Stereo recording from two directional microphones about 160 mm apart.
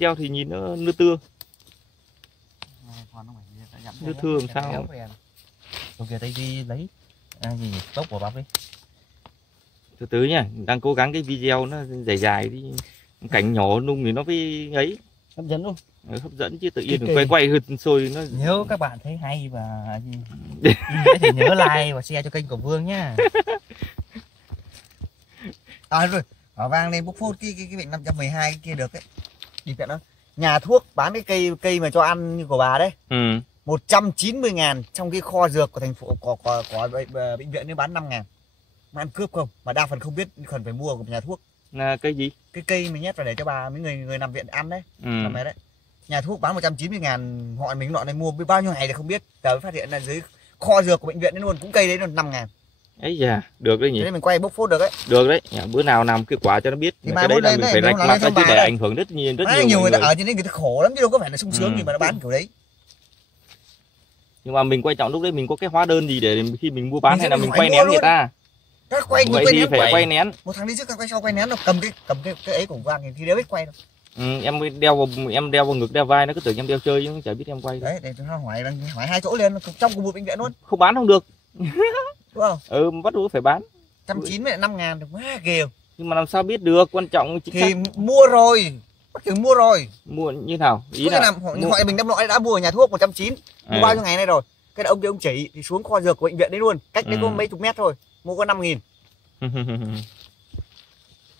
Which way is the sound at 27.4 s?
65° right (ahead or behind).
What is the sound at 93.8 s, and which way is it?
Speech, 25° left (ahead or behind).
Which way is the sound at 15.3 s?
25° left (ahead or behind).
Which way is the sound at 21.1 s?
5° right (ahead or behind).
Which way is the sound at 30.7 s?
15° right (ahead or behind).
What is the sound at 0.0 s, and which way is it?
Speech, 25° left (ahead or behind).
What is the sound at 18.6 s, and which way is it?
Speech, 10° left (ahead or behind).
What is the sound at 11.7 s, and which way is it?
Speech, 15° left (ahead or behind).